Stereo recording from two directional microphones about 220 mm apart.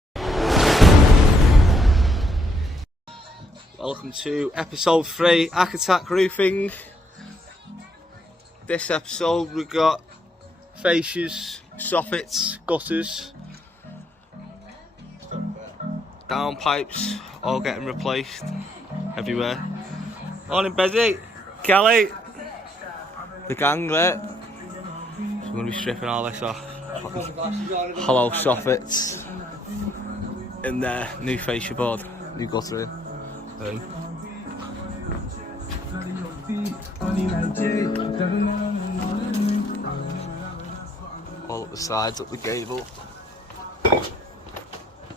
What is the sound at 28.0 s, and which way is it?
Speech, 5° left (ahead or behind).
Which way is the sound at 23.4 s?
10° left (ahead or behind).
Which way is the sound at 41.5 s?
15° left (ahead or behind).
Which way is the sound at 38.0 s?
20° left (ahead or behind).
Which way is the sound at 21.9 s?
40° right (ahead or behind).